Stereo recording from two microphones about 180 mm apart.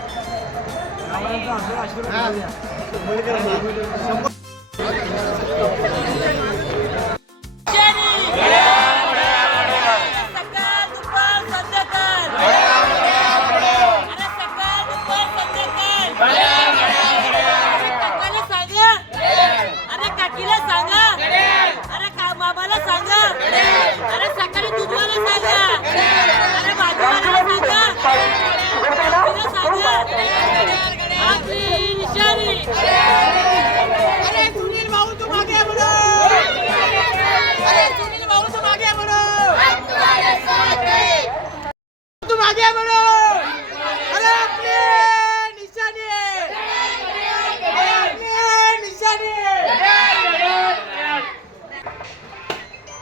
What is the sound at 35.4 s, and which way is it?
Hubbub, 20° left (ahead or behind).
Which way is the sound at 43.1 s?
20° left (ahead or behind).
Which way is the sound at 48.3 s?
15° left (ahead or behind).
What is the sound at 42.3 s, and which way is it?
Children playing, 5° left (ahead or behind).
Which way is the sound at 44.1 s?
20° right (ahead or behind).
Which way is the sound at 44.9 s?
Centre (ahead or behind).